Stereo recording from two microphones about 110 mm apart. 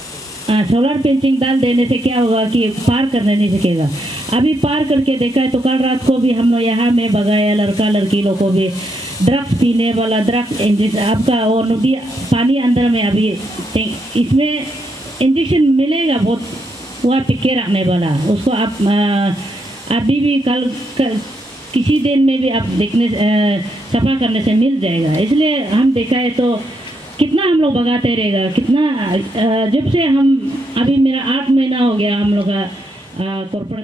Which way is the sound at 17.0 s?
55° right (ahead or behind).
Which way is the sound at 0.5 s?
55° right (ahead or behind).